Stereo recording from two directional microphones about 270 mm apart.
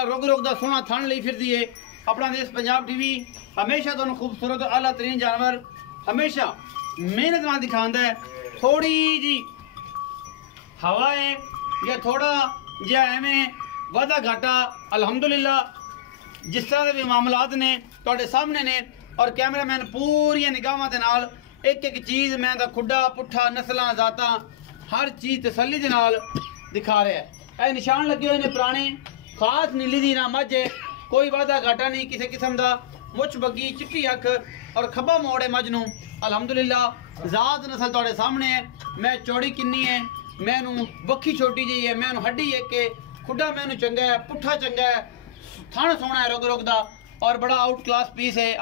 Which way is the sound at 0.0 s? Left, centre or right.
Left.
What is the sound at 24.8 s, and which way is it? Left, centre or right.
A man's voice, left.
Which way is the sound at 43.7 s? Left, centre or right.
Left.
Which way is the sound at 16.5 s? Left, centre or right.
Left.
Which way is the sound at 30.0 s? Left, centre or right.
Left.